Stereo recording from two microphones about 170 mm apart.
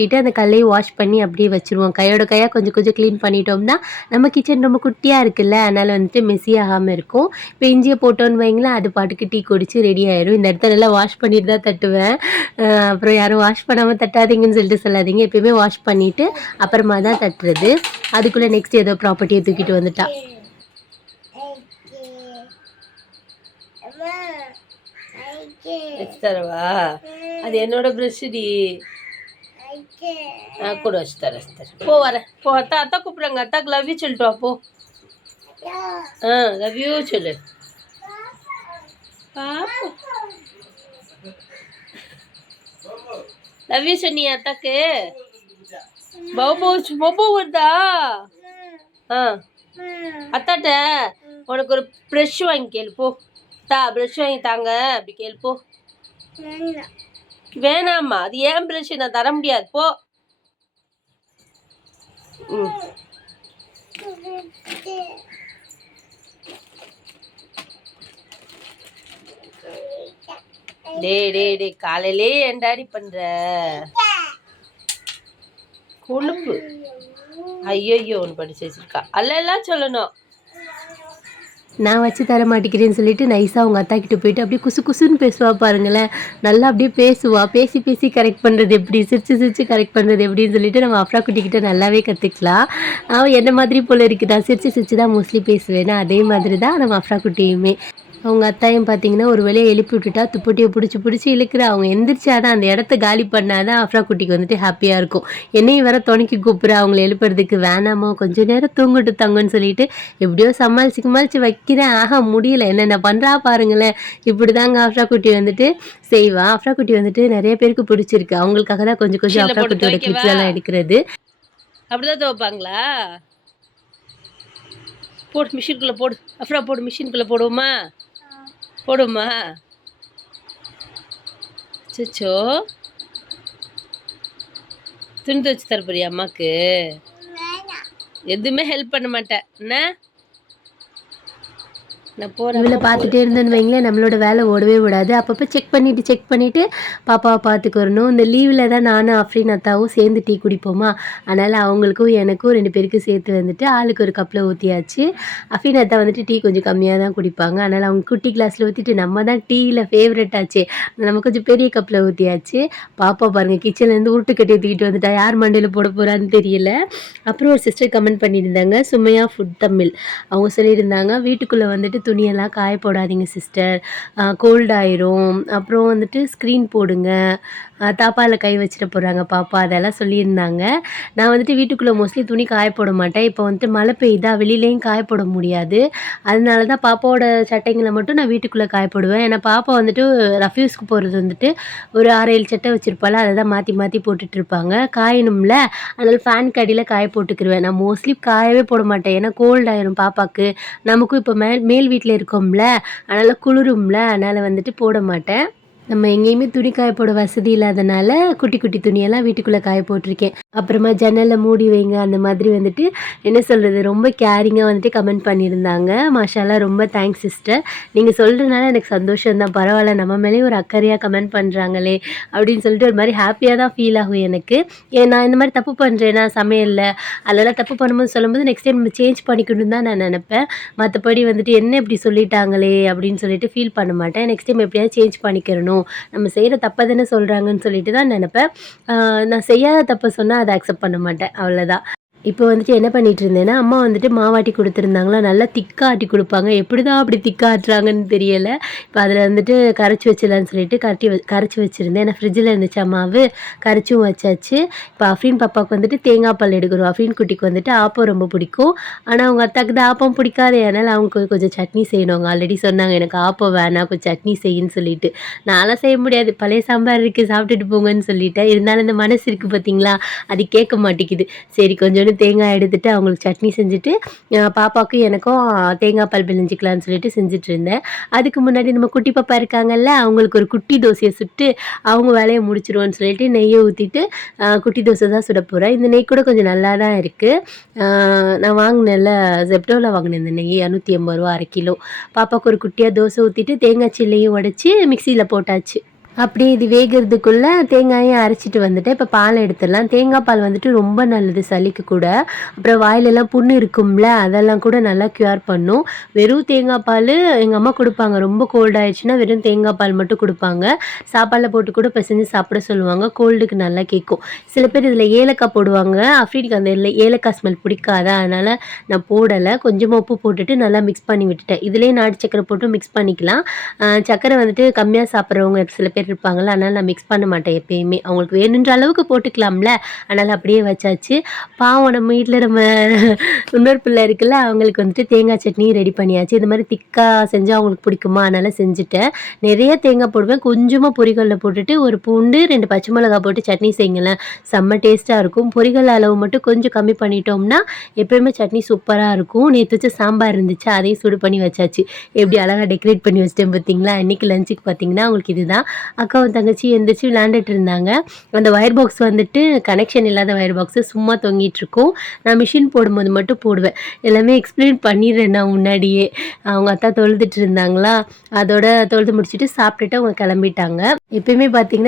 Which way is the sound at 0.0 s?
15° left (ahead or behind).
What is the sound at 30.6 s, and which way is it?
Speech, 5° left (ahead or behind).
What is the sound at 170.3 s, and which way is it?
Speech, 20° left (ahead or behind).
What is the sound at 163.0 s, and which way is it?
Speech, 20° left (ahead or behind).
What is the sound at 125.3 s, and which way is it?
Speech, 5° right (ahead or behind).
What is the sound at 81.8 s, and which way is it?
A woman's voice, 15° left (ahead or behind).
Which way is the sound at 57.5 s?
Centre (ahead or behind).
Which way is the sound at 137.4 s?
Centre (ahead or behind).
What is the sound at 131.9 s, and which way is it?
Speech, centre (ahead or behind).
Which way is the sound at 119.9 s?
5° right (ahead or behind).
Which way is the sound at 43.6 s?
Centre (ahead or behind).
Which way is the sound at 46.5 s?
Centre (ahead or behind).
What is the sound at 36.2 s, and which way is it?
Speech, centre (ahead or behind).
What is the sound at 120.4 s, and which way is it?
Speech, 10° left (ahead or behind).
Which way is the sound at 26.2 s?
5° left (ahead or behind).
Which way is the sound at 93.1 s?
10° left (ahead or behind).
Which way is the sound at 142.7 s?
20° left (ahead or behind).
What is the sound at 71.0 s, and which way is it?
A woman's voice, 5° right (ahead or behind).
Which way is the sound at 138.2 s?
Centre (ahead or behind).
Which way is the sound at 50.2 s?
Centre (ahead or behind).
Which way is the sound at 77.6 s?
5° right (ahead or behind).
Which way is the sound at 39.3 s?
Centre (ahead or behind).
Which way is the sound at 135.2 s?
5° right (ahead or behind).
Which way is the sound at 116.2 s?
15° left (ahead or behind).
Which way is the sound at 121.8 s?
5° right (ahead or behind).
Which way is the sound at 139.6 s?
Centre (ahead or behind).